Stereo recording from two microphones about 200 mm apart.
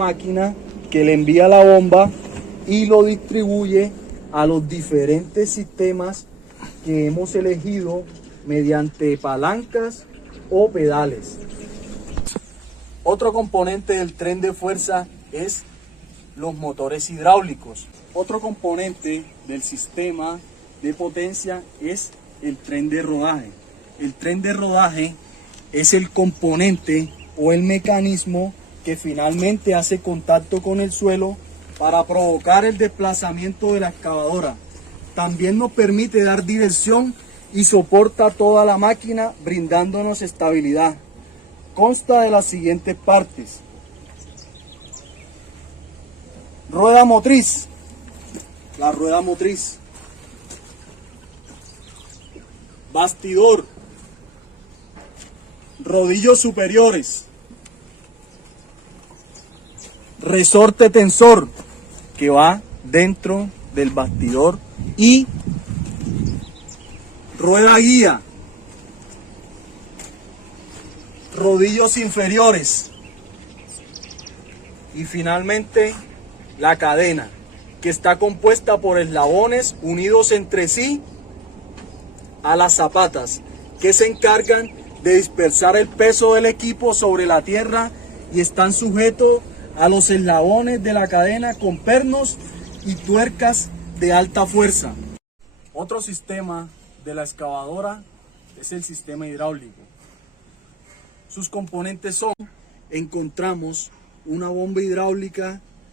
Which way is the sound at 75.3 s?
65° left (ahead or behind).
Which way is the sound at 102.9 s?
60° left (ahead or behind).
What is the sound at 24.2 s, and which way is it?
A man's voice, 65° left (ahead or behind).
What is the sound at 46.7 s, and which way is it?
A man's voice, 35° left (ahead or behind).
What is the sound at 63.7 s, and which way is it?
Speech, 10° left (ahead or behind).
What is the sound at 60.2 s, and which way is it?
Speech, 30° left (ahead or behind).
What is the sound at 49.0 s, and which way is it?
A man's voice, 40° left (ahead or behind).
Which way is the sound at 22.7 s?
50° left (ahead or behind).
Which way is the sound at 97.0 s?
25° left (ahead or behind).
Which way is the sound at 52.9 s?
40° left (ahead or behind).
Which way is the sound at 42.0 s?
40° left (ahead or behind).